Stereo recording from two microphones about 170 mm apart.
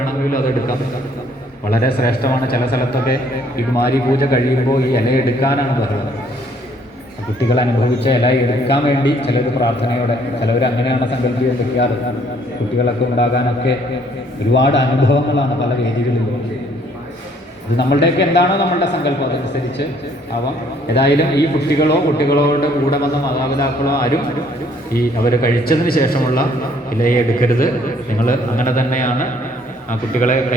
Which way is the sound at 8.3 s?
75° left (ahead or behind).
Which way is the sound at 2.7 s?
65° left (ahead or behind).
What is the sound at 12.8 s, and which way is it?
A man's voice, 90° left.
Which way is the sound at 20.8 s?
75° left (ahead or behind).